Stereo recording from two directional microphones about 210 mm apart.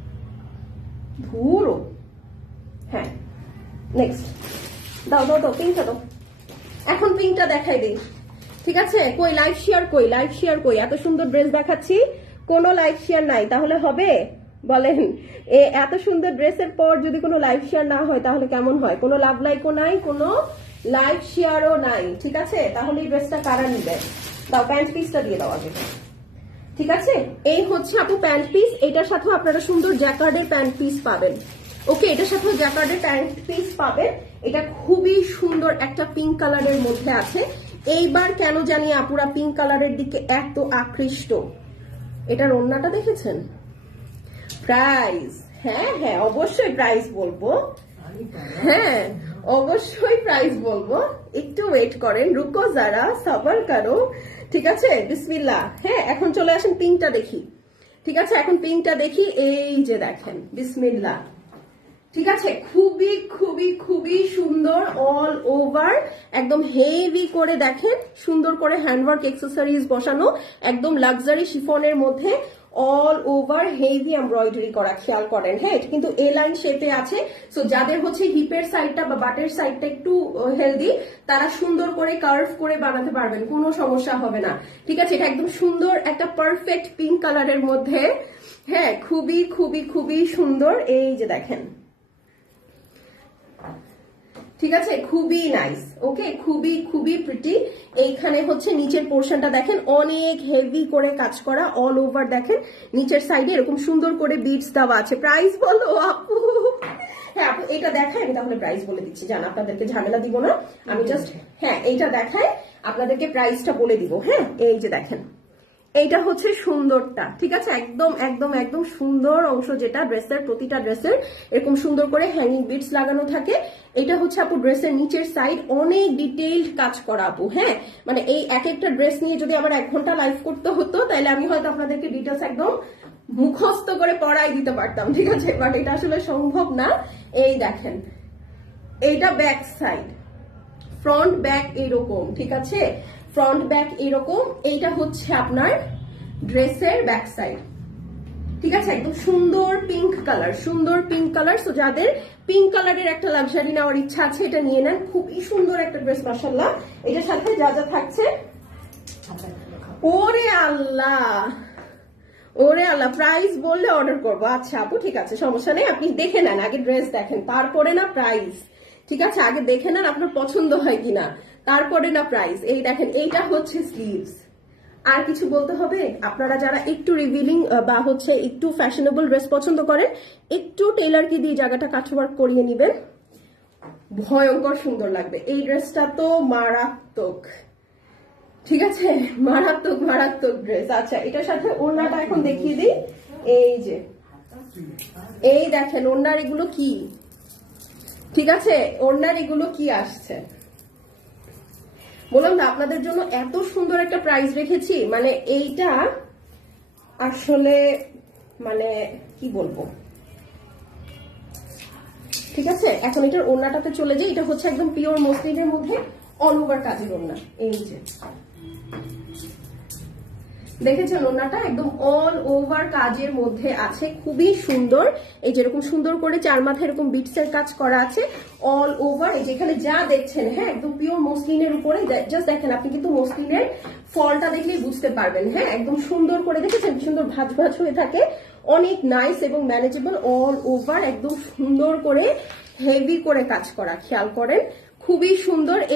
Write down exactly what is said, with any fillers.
ধুরো। হ্যাঁ নেক্সট দাও দাও দাও পিঙ্কটা দাও। এখন পিঙ্কটা দেখাই দিই, ঠিক আছে? কই লাইভ শেয়ার, কই লাইভ শেয়ার, কই এত সুন্দর ড্রেস দেখাচ্ছি কোনো লাইভ শেয়ার নাই, তাহলে হবে বলেন? এত সুন্দর ড্রেসের পর যদি কোনো লাইভ শেয়ার না হয় তাহলে কেমন হয়? কোনো লাভ লাইকও নাই, কোনো লাইভ শেয়ারও নাই, ঠিক আছে? তাহলে এই ড্রেসটা কারা নিবে? দাও প্যান্ট পিসটা দিয়ে দাও আগে, ঠিক আছে? এই হচ্ছে আপু প্যান্ট পিস, এটার সাথেও আপনারা সুন্দর জ্যাকার্ডের প্যান্ট পিস পাবেন। ওকে, এটার সাথেও জ্যাকার্ডের প্যান্ট পিস পাবেন। এটা খুবই সুন্দর একটা পিঙ্ক কালারের মধ্যে আছে। এইবার কেন জানি আপুরা পিঙ্ক কালারের দিকে এত আকৃষ্ট। এটার ওড়নাটা দেখেছেন? প্রাইস, হ্যাঁ হ্যাঁ অবশ্যই প্রাইস বলবো, হ্যাঁ অবশ্যই প্রাইস বলবো, একটু ওয়েট করেন, রুকো যারা, সবার করো, ঠিক আছে? বিসমিল্লাহ। হ্যাঁ এখন চলে আসেন পিঙ্কটা দেখি, ঠিক আছে? এখন পিঙ্কটা দেখি, এই যে দেখেন, বিসমিল্লাহ, ঠিক আছে? খুবই খুবই খুবই সুন্দর, অল ওভার একদম হেভি করে দেখেন, সুন্দর করে হ্যান্ডওয়ার্ক এক্সেসরিজ বসানো, একদম লাক্সারি শিফনের মধ্যে অল ওভার হেভি এমব্রয়ডারি করা, খেয়াল করেন। হ্যাঁ এটা কিন্তু এ লাইন শেপে আছে, সো যাদের হচ্ছে হিপের সাইডটা বা বাটের সাইডটা একটু হেলদি তারা সুন্দর করে কার্ভ করে বানাতে পারবেন, কোনো সমস্যা হবে না, ঠিক আছে? এটা একদম সুন্দর একটা পারফেক্ট পিঙ্ক কালারের মধ্যে, হ্যাঁ খুবই খুবই খুবই সুন্দর। এই যে দেখেন, ঠিক আছে? খুবই নাইস, ওকে খুবই খুবই প্রিটি। এইখানে হচ্ছে নিচের পোর্শনটা দেখেন অনেক হেভি করে কাজ করা, অল ওভার দেখেন নিচের সাইডে এরকম সুন্দর করে বিডস দেওয়া আছে। প্রাইস বলো আপু? হ্যাঁ আপু এটা দেখায়, আমি তাহলে প্রাইস বলে দিচ্ছি, জান আপনাদেরকে ঝামেলা দিব না, আমি জাস্ট হ্যাঁ এইটা দেখায় আপনাদেরকে প্রাইসটা বলে দিব। হ্যাঁ এই যে দেখেন, এইটা হচ্ছে সুন্দরটা, ঠিক আছে? একদম একদম একদম সুন্দর অংশ, যেটা ড্রেসের প্রতিটা ড্রেসের এরকম সুন্দর করে হ্যাঙ্গিং বিটস লাগানো থাকে। এটা হচ্ছে আপু ড্রেসের নিচের সাইড, অনেক ডিটেইলড কাজ করা আপু। হ্যাঁ মানে এই এক একটা ড্রেস নিয়ে যদি আমার এক ঘন্টা লাইভ করতে হতো তাহলে আমি হয়তো আপনাদেরকে ডিটেলস একদম মুখস্থ করে পড়াই দিতে পারতাম, ঠিক আছে? বাট এটা আসলে সম্ভব না। এই দেখেন, এইটা ব্যাক সাইড, ফ্রন্ট ব্যাক এরকম, ঠিক আছে? ফ্রন্ট ব্যাক এরকম, এইটা হচ্ছে আপনার ড্রেসের ব্যাক সাইড, ঠিক আছে? একদম সুন্দর পিঙ্ক কালার, সুন্দর পিঙ্ক কালার। সো যাদের পিঙ্ক কালারের একটা লাক্সারি নেওয়ার ইচ্ছা আছে এটা নিয়ে নেন, খুবই সুন্দর একটা ড্রেস মাশাআল্লাহ। এটার সাথে যা যা থাকছে, ওরে আল্লাহ ওরে আল্লাহ, প্রাইস বললে অর্ডার করবো। আচ্ছা আপু ঠিক আছে, সমস্যা নেই, আপনি দেখে নেন, আগে ড্রেস দেখেন তারপরে না প্রাইস, ঠিক আছে? আগে দেখে নেন আপনার পছন্দ হয় কিনা, তারপরে না প্রাইস। এই দেখেন, এইটা হচ্ছে স্লিভস। আর কিছু বলতে হবে? আপনারা যারা একটু রিভিলিং বা হচ্ছে একটু ফ্যাশনেবল ড্রেস পছন্দ করেন, একটু টেইলারকে দিয়ে জায়গাটা কাটওয়ার্ক করিয়ে নেবেন, ভয়ঙ্কর সুন্দর লাগবে। এই ড্রেসটা তো মারাত্মক, ঠিক আছে? মারাত্মক মারাত্মক ড্রেস। আচ্ছা এটার সাথে ওড়নাটা এখন দেখিয়ে দিই। এই যে এই দেখেন ওড়নার এগুলো কি, ঠিক আছে? ওড়নার এগুলো কি আসছে বললাম না আপনাদের জন্য এত সুন্দর একটা প্রাইস রেখেছি, মানে এইটা আসলে মানে কি বলবো, ঠিক আছে? এখন এটার ওড়নাটাতে চলে যাই। এটা হচ্ছে একদম পিওর মসলিনের মধ্যে অল ওভার কাজের ওড়না। এই যে দেখেছেন ওড়নাটা একদম অল ওভার কাজের মধ্যে আছে, খুবই সুন্দর। এই যেরকম সুন্দর করে চার মাথায় এরকম বিটস এর কাজ করা আছে অল ওভার। এই যেখানে যা দেখছেন, হ্যাঁ একদম পিওর মসলিনের উপরে, জাস্ট দেখেন আপনি কিন্তু মসলিনের ফলটা দেখলেই বুঝতে পারবেন। হ্যাঁ একদম সুন্দর করে দেখেছেন, সুন্দর ভাঁজ ভাঁজ হয়ে থাকে, অনেক নাইস এবং ম্যানেজেবল, অল ওভার একদম সুন্দর করে হেভি করে কাজ করা, খেয়াল করেন খুবই সুন্দর।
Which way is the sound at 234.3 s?
15° left (ahead or behind).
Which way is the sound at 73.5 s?
20° left (ahead or behind).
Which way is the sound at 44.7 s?
15° left (ahead or behind).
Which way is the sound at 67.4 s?
20° left (ahead or behind).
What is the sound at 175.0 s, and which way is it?
A woman's voice, 15° left (ahead or behind).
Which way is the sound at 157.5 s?
10° left (ahead or behind).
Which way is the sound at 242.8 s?
15° left (ahead or behind).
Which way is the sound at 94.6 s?
15° left (ahead or behind).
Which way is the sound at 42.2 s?
15° left (ahead or behind).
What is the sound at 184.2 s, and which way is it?
A woman's voice, 15° left (ahead or behind).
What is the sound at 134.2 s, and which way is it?
A woman's voice, 15° left (ahead or behind).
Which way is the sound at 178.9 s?
20° left (ahead or behind).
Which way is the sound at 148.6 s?
15° left (ahead or behind).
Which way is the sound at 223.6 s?
20° left (ahead or behind).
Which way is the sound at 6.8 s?
15° left (ahead or behind).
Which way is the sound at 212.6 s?
20° left (ahead or behind).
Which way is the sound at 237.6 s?
20° left (ahead or behind).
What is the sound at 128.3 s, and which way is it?
A woman's voice, 20° left (ahead or behind).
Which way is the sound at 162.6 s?
20° left (ahead or behind).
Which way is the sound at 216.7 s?
15° left (ahead or behind).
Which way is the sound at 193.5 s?
15° left (ahead or behind).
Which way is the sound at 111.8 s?
15° left (ahead or behind).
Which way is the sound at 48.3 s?
15° left (ahead or behind).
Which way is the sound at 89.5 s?
15° left (ahead or behind).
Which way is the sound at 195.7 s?
20° left (ahead or behind).